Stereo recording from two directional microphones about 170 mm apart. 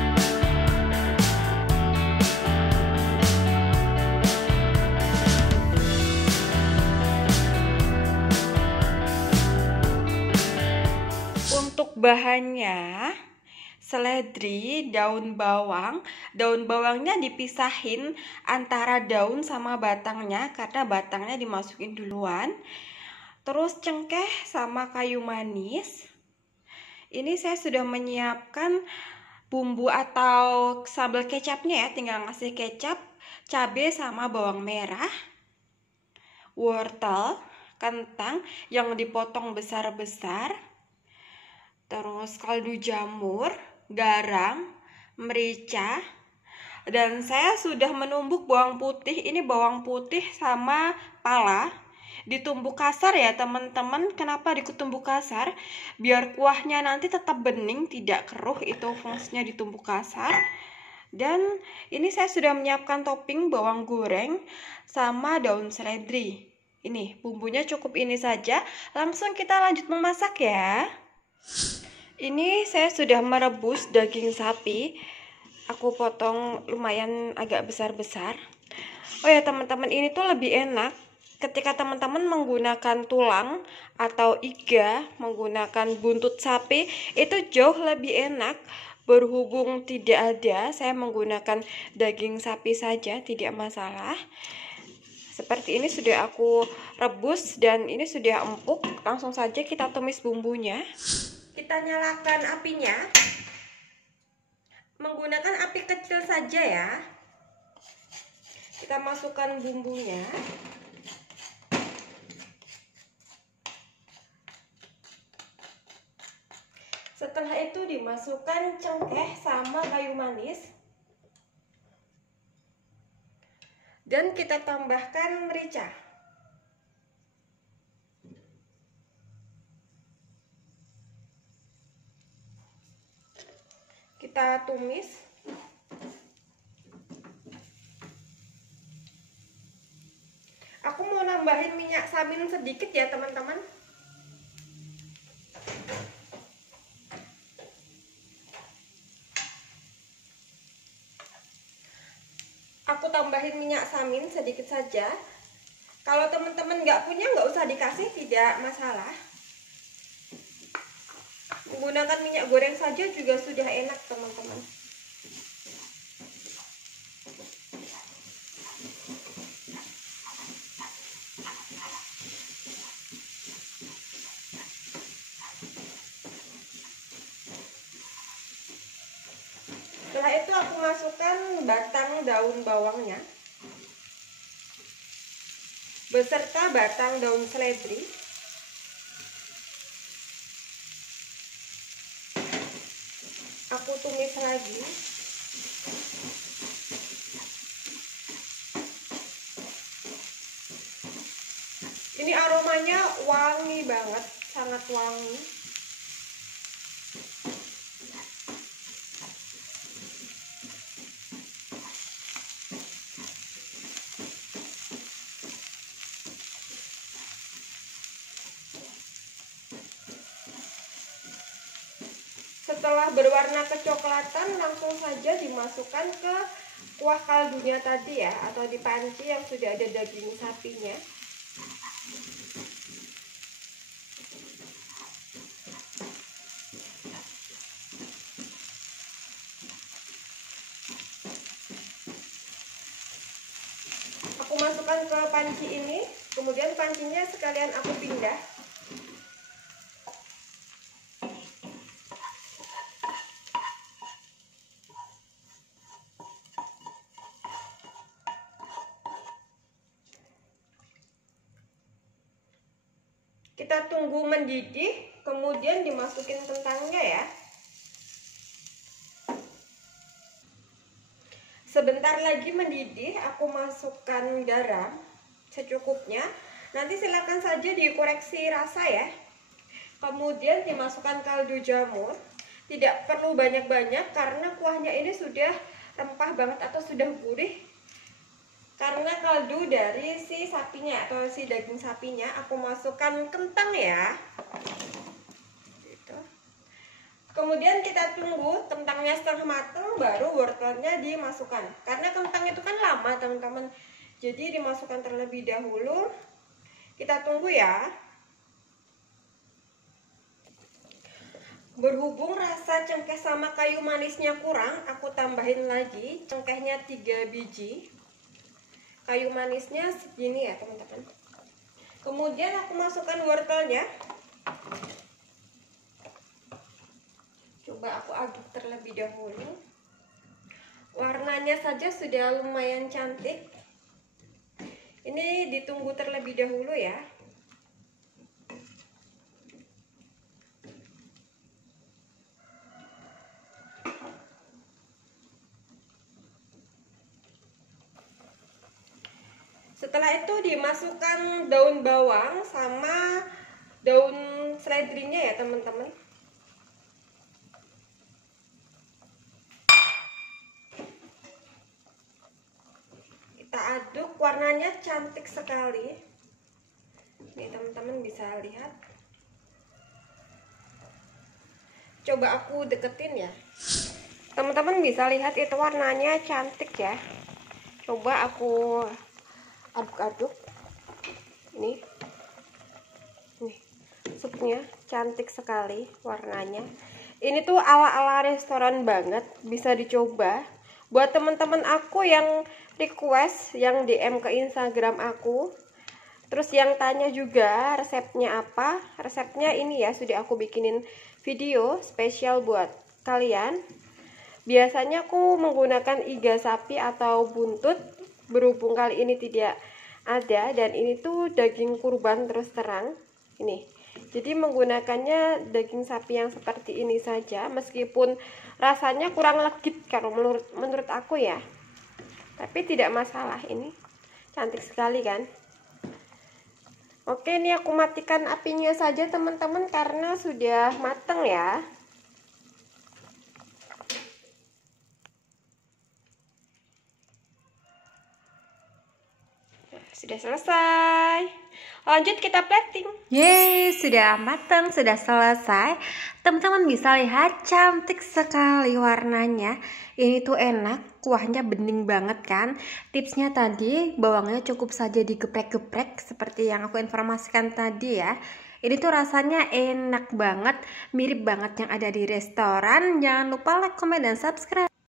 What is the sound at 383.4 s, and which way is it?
Speech, 5° left (ahead or behind).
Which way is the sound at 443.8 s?
15° right (ahead or behind).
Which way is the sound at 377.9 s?
5° left (ahead or behind).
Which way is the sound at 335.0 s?
80° right.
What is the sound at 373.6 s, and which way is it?
Speech, centre (ahead or behind).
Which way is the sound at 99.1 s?
20° right (ahead or behind).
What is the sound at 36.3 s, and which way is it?
A woman's voice, 5° right (ahead or behind).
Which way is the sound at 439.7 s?
Centre (ahead or behind).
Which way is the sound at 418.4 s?
10° left (ahead or behind).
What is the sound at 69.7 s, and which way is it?
A woman's voice, centre (ahead or behind).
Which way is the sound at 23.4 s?
Centre (ahead or behind).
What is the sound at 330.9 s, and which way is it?
A woman's voice, 80° right.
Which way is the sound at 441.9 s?
Centre (ahead or behind).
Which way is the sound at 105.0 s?
90° right.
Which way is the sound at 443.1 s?
20° right (ahead or behind).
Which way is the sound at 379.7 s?
20° left (ahead or behind).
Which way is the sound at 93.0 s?
5° right (ahead or behind).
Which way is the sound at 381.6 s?
15° left (ahead or behind).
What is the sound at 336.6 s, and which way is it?
A woman's voice, 90° right.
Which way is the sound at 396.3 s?
10° left (ahead or behind).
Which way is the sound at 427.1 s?
10° left (ahead or behind).